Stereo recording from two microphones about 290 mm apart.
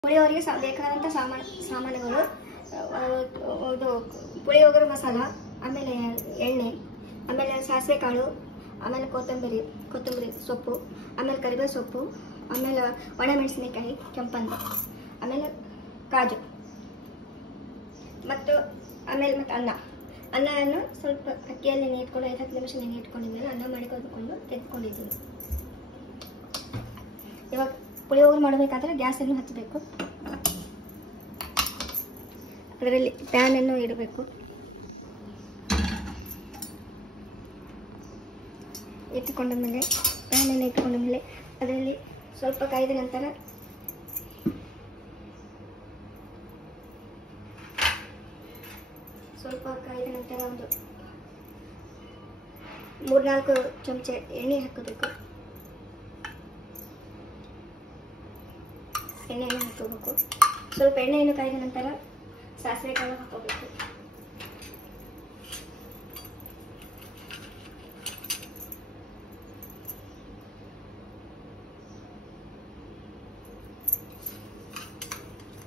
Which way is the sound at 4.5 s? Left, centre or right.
Left.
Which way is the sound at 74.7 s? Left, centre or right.
Centre.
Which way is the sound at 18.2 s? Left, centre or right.
Left.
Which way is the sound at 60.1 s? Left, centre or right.
Centre.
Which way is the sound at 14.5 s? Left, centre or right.
Centre.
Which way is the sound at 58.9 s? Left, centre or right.
Centre.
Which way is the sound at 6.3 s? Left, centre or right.
Left.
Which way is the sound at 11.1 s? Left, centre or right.
Left.